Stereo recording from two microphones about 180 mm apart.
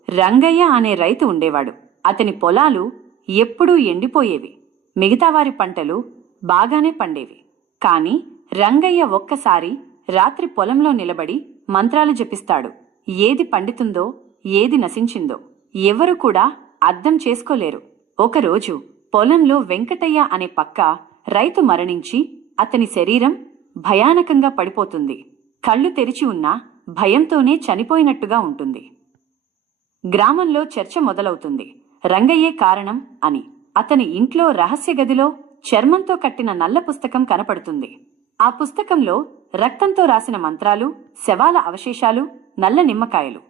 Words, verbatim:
రంగయ్య అనే రైతు ఉండేవాడు. అతని పొలాలు ఎప్పుడూ ఎండిపోయేవి. మిగతావారి పంటలు బాగానే పండేవి. కాని రంగయ్య ఒక్కసారి రాత్రి పొలంలో నిలబడి మంత్రాలు జపిస్తాడు. ఏది పండుతుందో ఏది నశించిందో ఎవరు కూడా అర్థం చేసుకోలేరు. ఒకరోజు పొలంలో వెంకటయ్య అనే పక్క రైతు మరణించి అతని శరీరం భయానకంగా పడిపోతుంది. కళ్ళు తెరిచి ఉన్నా భయంతోనే చనిపోయినట్టుగా ఉంటుంది. గ్రామంలో చర్చ మొదలవుతుంది. రంగయ్యే కారణం అని. అతని ఇంట్లో రహస్య గదిలో చర్మంతో కట్టిన నల్ల పుస్తకం కనపడుతుంది. ఆ పుస్తకంలో రక్తంతో రాసిన మంత్రాలు, శవాల అవశేషాలు, నల్ల నిమ్మకాయలు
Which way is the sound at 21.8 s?
35° right (ahead or behind).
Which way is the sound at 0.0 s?
35° right (ahead or behind).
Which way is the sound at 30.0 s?
35° right (ahead or behind).